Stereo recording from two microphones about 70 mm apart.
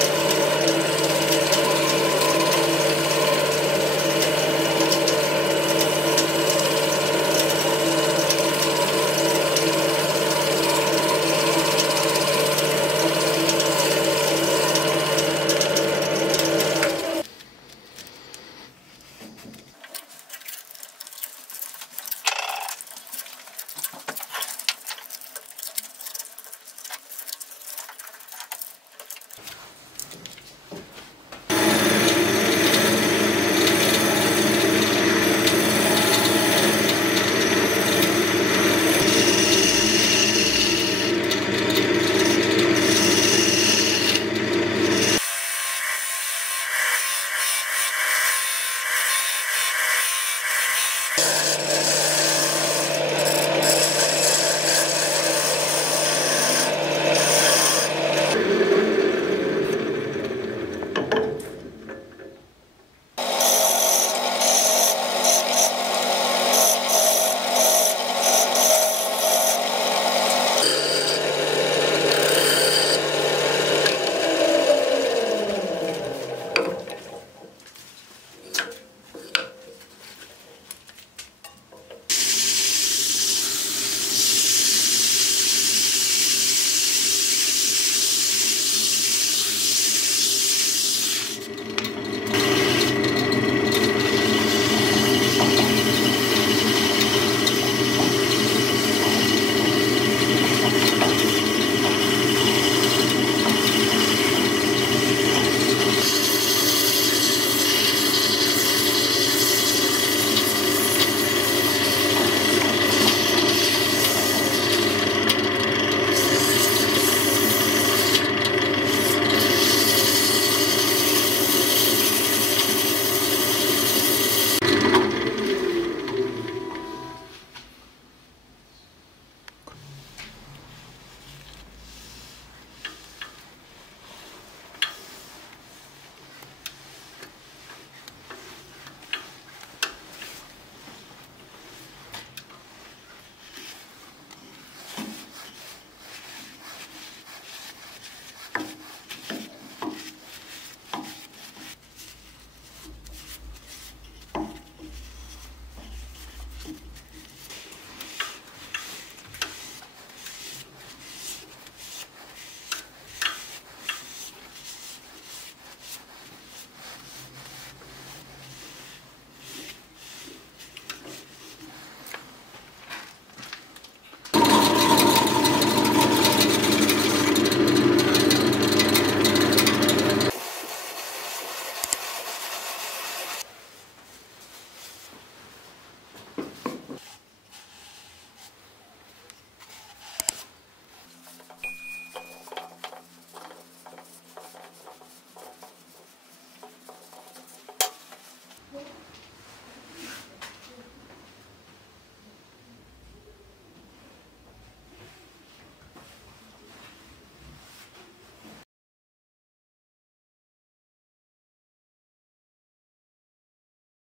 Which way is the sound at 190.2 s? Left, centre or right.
Centre.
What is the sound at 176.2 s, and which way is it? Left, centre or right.
Sewing machine, centre.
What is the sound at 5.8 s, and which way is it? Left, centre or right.
Engine, right.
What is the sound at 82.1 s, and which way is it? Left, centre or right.
Spray, centre.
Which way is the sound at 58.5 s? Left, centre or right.
Right.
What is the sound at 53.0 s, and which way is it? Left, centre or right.
Ratchet, right.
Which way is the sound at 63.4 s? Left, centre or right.
Centre.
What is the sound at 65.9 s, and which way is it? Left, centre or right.
Rub, left.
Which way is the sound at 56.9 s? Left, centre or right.
Right.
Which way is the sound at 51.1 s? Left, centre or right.
Centre.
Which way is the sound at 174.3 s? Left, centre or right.
Centre.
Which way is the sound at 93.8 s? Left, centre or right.
Centre.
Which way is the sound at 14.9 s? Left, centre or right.
Centre.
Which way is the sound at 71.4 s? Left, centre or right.
Left.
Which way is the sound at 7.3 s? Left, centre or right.
Right.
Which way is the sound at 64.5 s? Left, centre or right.
Centre.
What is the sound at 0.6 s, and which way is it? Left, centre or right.
Ratchet, right.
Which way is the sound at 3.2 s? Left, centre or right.
Centre.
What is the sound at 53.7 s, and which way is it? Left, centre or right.
Wood, centre.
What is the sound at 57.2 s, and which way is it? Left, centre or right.
Rub, centre.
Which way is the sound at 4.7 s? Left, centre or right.
Right.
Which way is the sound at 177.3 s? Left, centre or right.
Centre.